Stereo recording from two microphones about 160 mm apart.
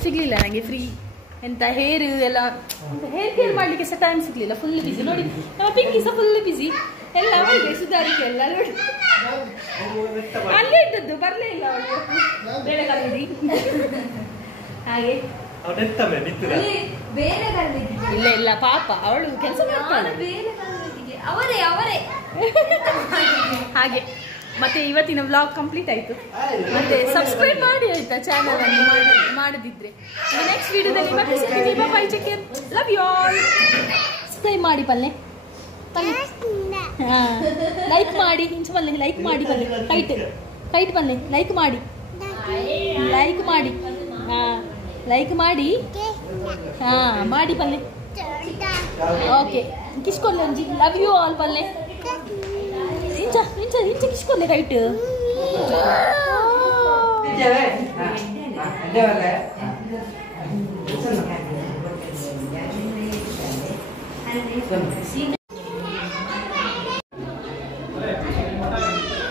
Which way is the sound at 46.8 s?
30° left (ahead or behind).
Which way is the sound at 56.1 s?
25° left (ahead or behind).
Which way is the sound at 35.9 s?
Centre (ahead or behind).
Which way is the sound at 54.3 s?
35° left (ahead or behind).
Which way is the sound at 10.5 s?
45° left (ahead or behind).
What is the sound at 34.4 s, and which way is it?
A woman's voice, 25° left (ahead or behind).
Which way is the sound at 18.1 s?
25° left (ahead or behind).